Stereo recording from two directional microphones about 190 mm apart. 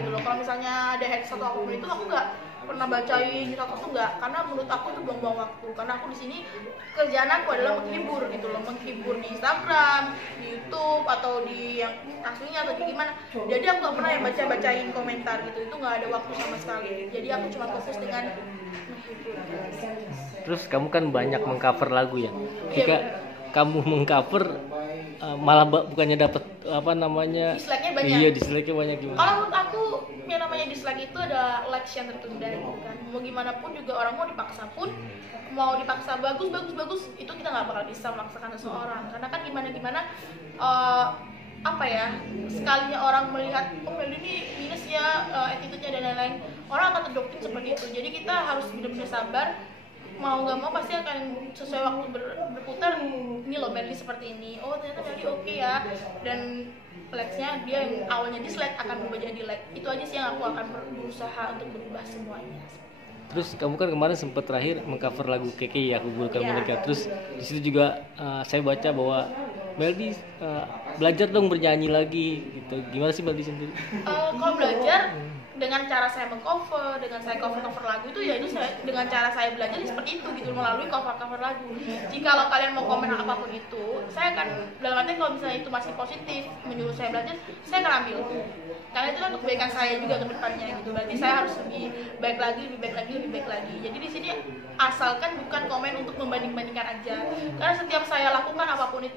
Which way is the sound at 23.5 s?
30° left (ahead or behind).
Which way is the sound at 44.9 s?
Centre (ahead or behind).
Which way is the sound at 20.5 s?
10° left (ahead or behind).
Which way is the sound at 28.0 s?
25° left (ahead or behind).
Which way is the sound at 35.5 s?
5° right (ahead or behind).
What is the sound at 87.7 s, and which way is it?
A woman's voice, 5° right (ahead or behind).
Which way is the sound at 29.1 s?
5° right (ahead or behind).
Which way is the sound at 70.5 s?
30° left (ahead or behind).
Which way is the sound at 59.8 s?
Centre (ahead or behind).